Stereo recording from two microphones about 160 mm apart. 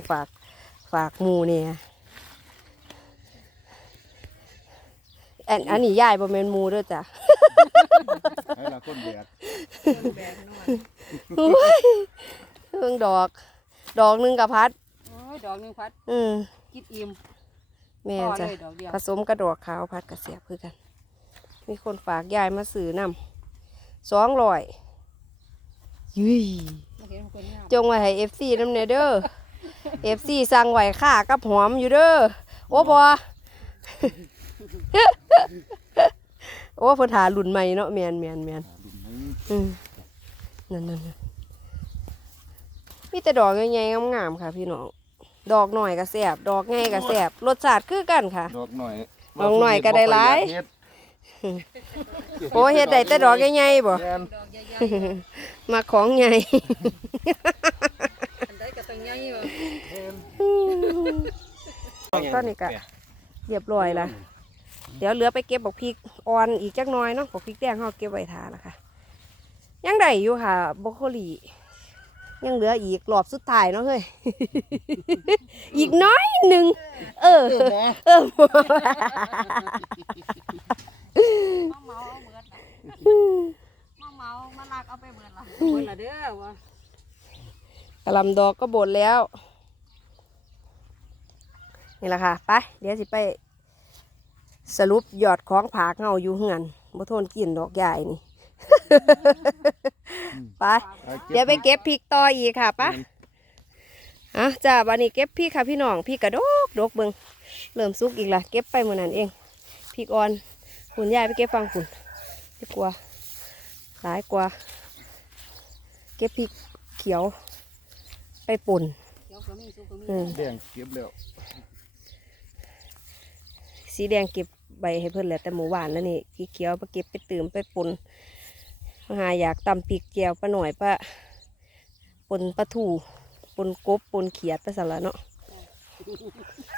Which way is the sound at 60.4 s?
5° right (ahead or behind).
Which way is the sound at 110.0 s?
Centre (ahead or behind).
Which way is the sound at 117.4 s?
65° right (ahead or behind).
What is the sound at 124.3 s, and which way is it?
Speech, 10° right (ahead or behind).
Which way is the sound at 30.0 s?
5° left (ahead or behind).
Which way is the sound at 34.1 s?
75° right (ahead or behind).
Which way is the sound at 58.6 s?
80° right.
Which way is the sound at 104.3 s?
5° right (ahead or behind).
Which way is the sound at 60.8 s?
90° right.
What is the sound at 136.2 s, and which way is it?
Speech, 60° right (ahead or behind).